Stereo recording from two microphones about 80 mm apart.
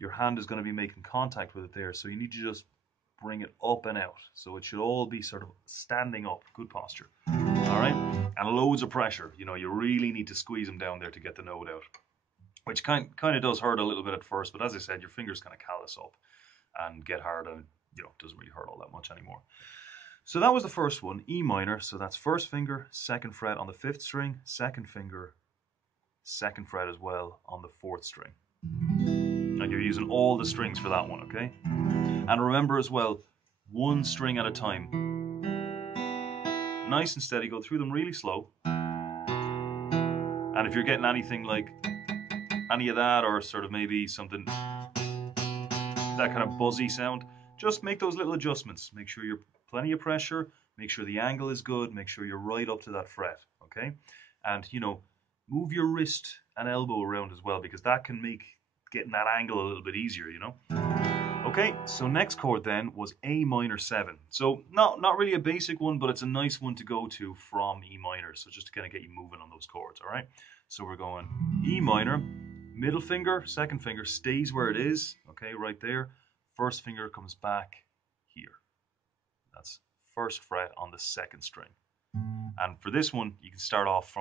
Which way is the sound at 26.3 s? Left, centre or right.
Left.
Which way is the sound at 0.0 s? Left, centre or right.
Left.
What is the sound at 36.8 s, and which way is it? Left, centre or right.
Speech, centre.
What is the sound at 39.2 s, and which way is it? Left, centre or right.
Music, left.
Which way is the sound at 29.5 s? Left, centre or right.
Centre.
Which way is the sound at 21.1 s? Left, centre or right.
Left.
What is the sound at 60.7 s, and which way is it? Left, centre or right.
Guitar, left.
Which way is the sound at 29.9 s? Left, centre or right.
Centre.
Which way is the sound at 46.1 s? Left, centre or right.
Centre.